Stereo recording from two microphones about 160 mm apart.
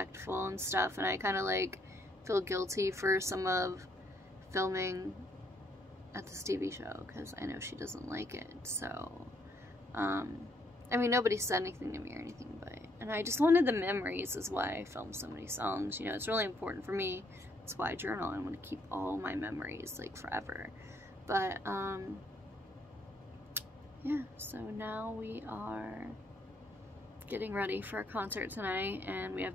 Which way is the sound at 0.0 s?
15° right (ahead or behind).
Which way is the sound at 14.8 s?
15° right (ahead or behind).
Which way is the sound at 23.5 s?
15° right (ahead or behind).